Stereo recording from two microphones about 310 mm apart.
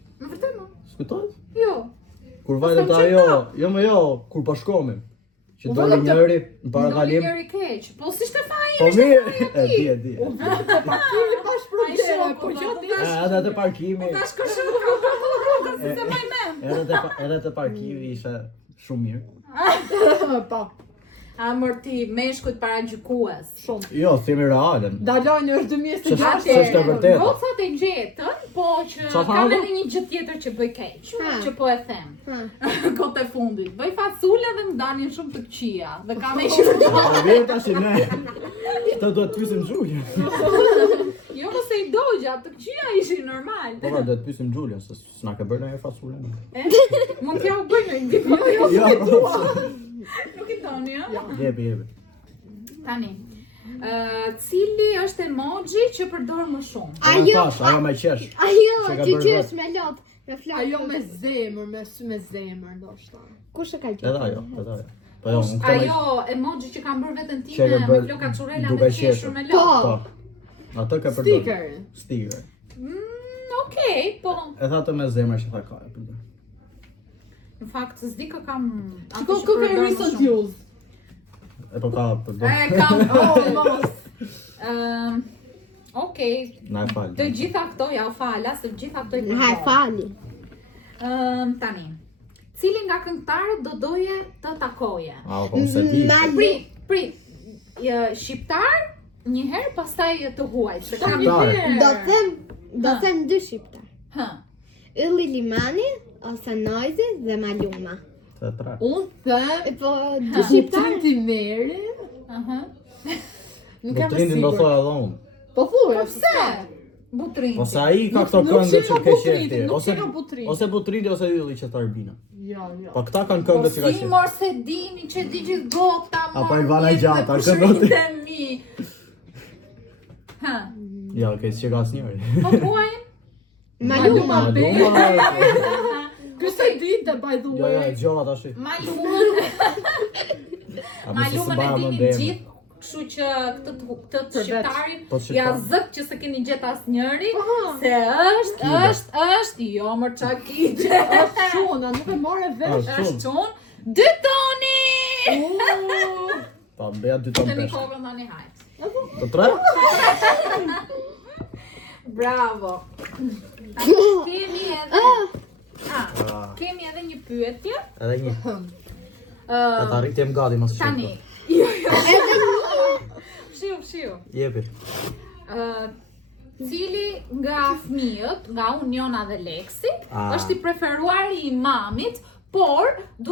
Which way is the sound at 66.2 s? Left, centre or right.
Centre.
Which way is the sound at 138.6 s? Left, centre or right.
Centre.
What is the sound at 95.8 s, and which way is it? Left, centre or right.
A woman's voice, centre.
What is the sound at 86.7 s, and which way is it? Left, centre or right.
Speech, centre.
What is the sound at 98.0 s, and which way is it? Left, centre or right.
A woman's voice, centre.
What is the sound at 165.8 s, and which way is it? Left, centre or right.
Speech, centre.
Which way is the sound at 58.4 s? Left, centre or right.
Centre.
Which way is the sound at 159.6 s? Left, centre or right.
Centre.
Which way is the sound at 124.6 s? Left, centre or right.
Centre.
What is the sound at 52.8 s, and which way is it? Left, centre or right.
A woman's voice, centre.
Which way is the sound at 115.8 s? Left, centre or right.
Centre.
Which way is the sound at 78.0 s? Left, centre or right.
Centre.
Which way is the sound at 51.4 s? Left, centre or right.
Centre.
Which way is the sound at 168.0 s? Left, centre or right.
Centre.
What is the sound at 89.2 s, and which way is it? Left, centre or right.
A woman's voice, centre.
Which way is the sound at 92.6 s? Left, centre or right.
Centre.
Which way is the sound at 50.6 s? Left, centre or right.
Centre.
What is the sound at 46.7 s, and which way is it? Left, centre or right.
Speech, centre.